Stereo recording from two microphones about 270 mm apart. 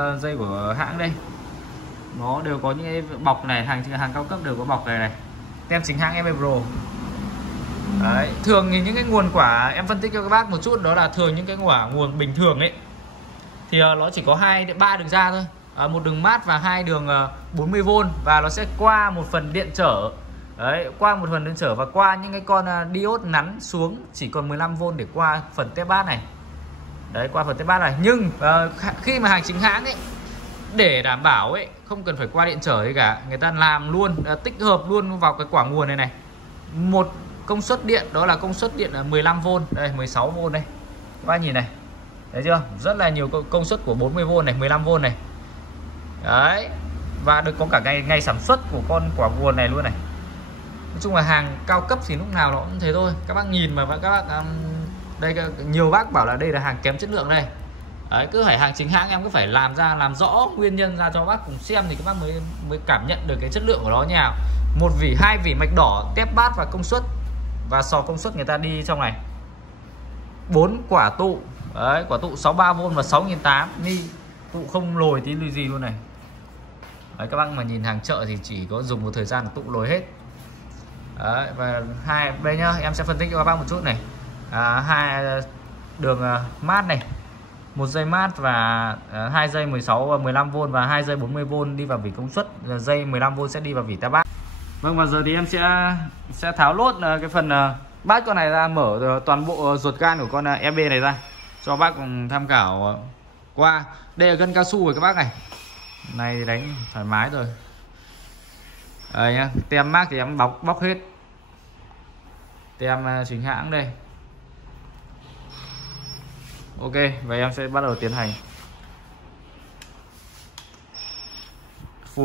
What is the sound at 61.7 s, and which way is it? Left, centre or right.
Speech, right.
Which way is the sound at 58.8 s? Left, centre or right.
Right.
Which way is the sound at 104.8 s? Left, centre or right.
Centre.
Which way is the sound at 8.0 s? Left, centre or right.
Centre.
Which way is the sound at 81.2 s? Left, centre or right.
Centre.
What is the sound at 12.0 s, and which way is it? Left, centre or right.
A man's voice, right.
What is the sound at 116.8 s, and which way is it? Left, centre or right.
Speech, centre.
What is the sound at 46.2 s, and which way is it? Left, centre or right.
A man's voice, centre.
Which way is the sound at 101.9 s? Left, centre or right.
Centre.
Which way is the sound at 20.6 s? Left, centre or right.
Centre.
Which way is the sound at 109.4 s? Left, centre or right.
Centre.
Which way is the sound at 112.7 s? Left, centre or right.
Centre.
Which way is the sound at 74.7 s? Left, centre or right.
Centre.